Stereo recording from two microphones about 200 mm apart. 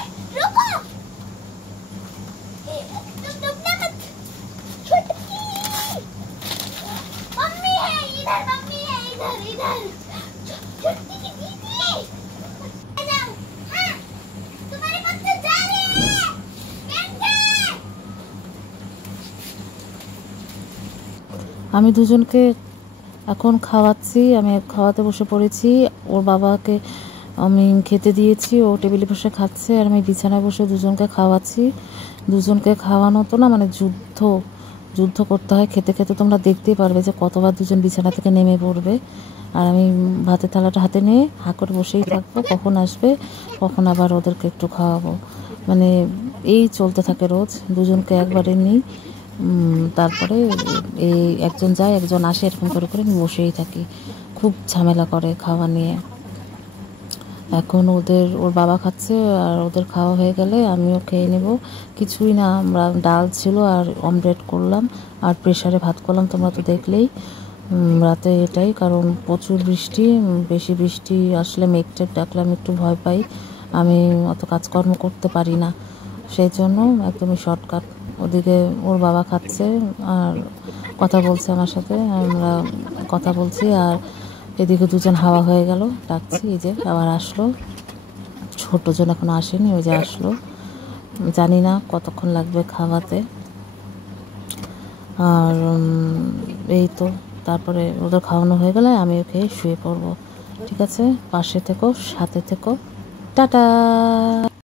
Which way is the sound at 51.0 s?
30° left (ahead or behind).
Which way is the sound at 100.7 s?
30° left (ahead or behind).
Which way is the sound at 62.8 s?
30° left (ahead or behind).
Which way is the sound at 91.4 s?
30° left (ahead or behind).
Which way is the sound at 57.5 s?
30° left (ahead or behind).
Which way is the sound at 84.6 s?
25° left (ahead or behind).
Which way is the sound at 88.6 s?
25° left (ahead or behind).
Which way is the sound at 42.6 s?
30° left (ahead or behind).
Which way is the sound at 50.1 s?
40° left (ahead or behind).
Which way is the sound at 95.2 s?
30° left (ahead or behind).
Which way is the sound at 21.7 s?
30° left (ahead or behind).